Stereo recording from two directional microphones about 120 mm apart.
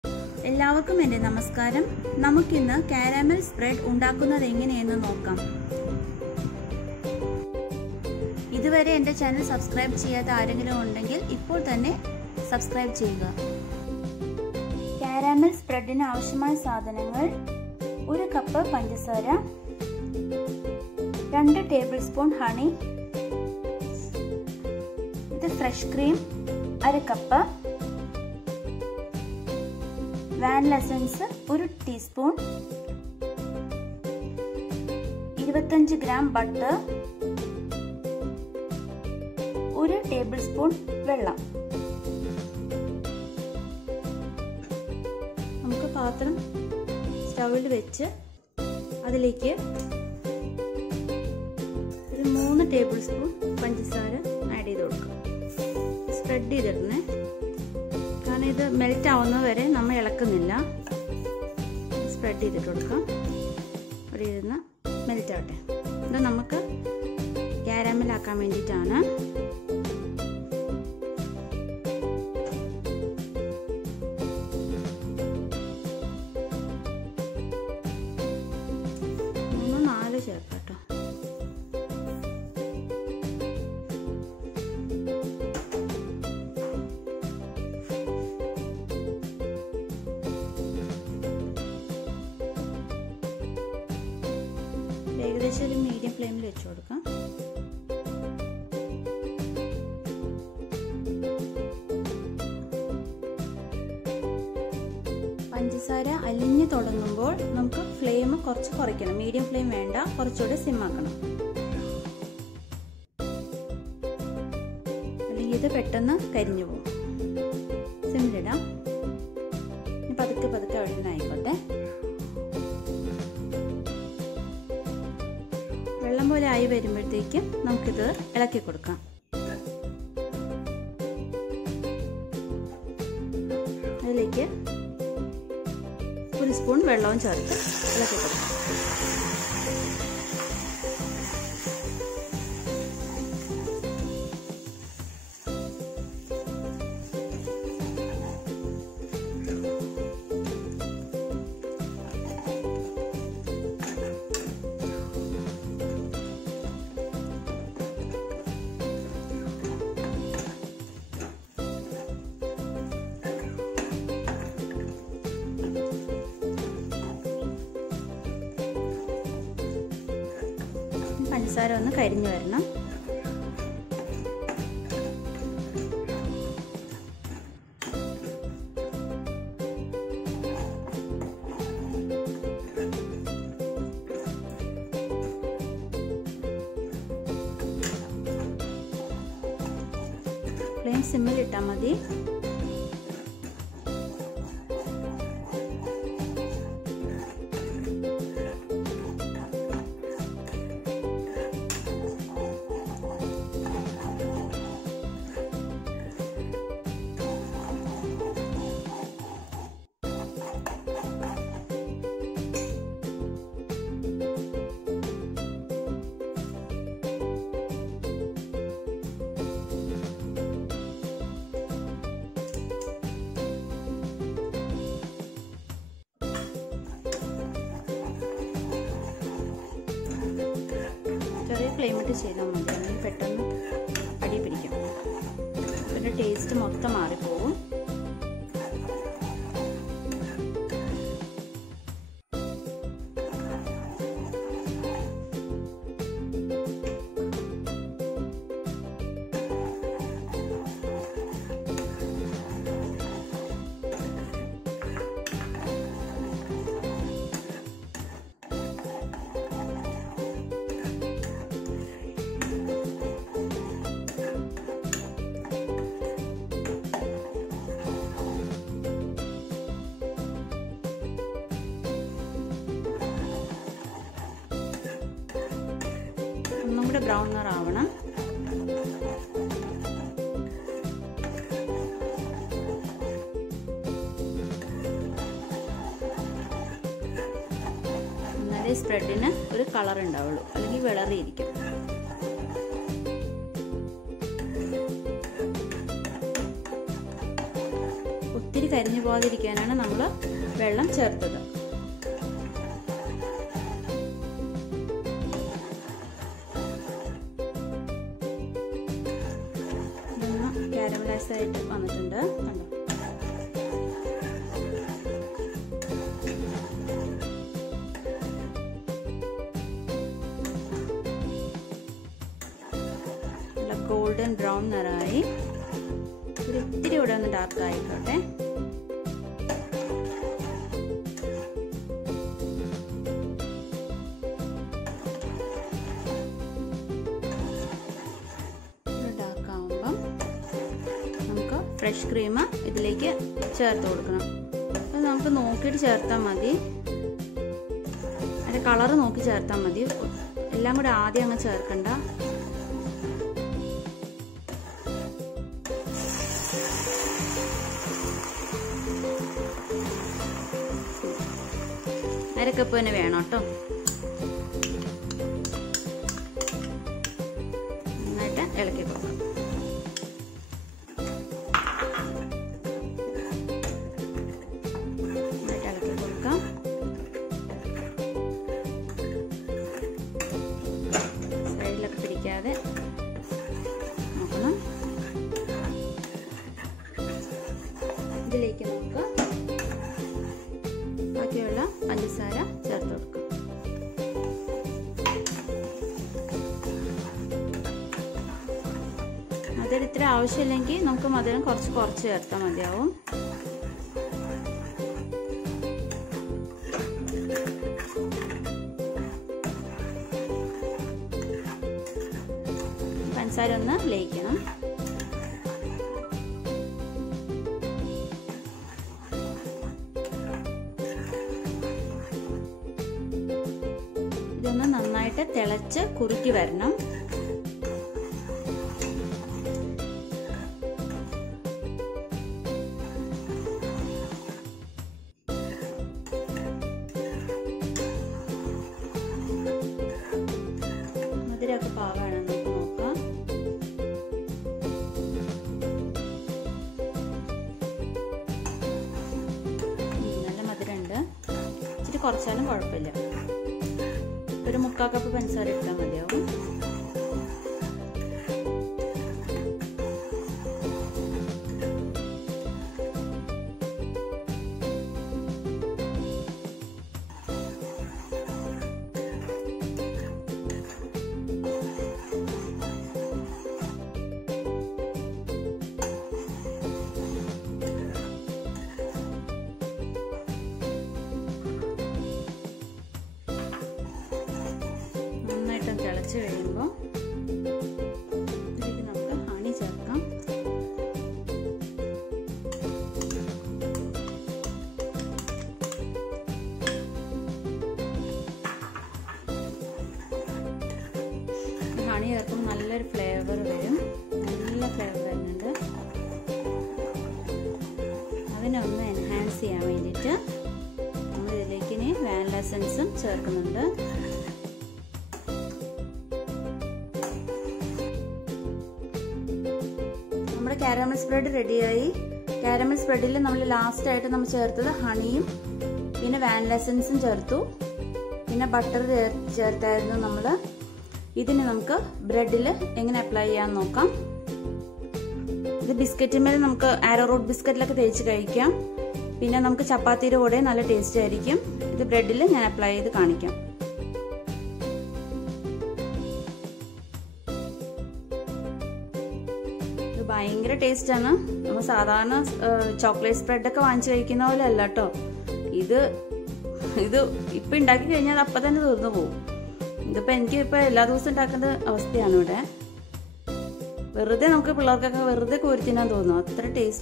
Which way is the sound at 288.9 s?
65° left (ahead or behind).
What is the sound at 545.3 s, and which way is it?
Music, centre (ahead or behind).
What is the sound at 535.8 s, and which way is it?
A woman's voice, 55° left (ahead or behind).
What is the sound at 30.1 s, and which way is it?
A woman's voice, centre (ahead or behind).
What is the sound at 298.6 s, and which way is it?
Music, 65° left (ahead or behind).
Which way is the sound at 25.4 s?
5° left (ahead or behind).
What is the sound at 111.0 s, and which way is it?
Music, centre (ahead or behind).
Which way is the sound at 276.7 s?
80° left.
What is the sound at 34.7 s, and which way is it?
Music, centre (ahead or behind).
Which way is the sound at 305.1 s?
Centre (ahead or behind).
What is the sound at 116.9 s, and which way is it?
Music, centre (ahead or behind).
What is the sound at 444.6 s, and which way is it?
Music, centre (ahead or behind).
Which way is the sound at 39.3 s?
Centre (ahead or behind).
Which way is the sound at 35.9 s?
Centre (ahead or behind).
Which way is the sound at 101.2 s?
Centre (ahead or behind).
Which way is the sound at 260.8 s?
Centre (ahead or behind).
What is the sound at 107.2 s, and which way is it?
Speech, 50° left (ahead or behind).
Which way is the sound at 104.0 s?
Centre (ahead or behind).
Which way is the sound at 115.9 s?
90° left.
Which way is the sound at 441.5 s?
65° left (ahead or behind).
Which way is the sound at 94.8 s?
Centre (ahead or behind).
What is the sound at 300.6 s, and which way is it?
Speech, 60° left (ahead or behind).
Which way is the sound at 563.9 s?
55° left (ahead or behind).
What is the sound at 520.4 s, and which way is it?
A woman's voice, 30° left (ahead or behind).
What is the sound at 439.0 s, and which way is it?
Music, centre (ahead or behind).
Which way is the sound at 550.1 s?
55° left (ahead or behind).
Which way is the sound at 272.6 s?
Centre (ahead or behind).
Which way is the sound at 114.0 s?
Centre (ahead or behind).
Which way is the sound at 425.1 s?
60° left (ahead or behind).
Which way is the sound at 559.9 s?
60° left (ahead or behind).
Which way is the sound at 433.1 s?
Centre (ahead or behind).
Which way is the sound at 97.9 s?
Centre (ahead or behind).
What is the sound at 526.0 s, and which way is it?
A woman's voice, 35° left (ahead or behind).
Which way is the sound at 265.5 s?
Centre (ahead or behind).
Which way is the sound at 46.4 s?
Centre (ahead or behind).